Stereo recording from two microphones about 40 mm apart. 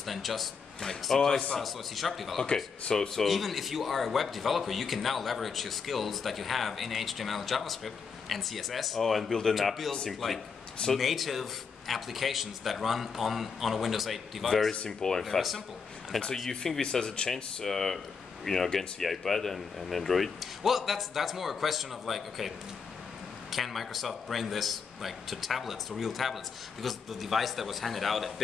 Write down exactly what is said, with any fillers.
than just like C plus plus oh, or C sharp developers. Okay, so, so even if you are a web developer, you can now leverage your skills that you have in H T M L, JavaScript, and C S S. Oh, and build an to app build simply. Like so native applications that run on on a Windows eight device. Very simple and very fast. Simple and, and fast. So you think this has a chance, uh, you know, against the iPad and, and Android? Well, that's that's more a question of like, okay, can Microsoft bring this like to tablets, to real tablets? Because the device that was handed out at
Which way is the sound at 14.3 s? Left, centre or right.
Centre.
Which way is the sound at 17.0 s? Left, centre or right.
Left.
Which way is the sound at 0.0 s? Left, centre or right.
Centre.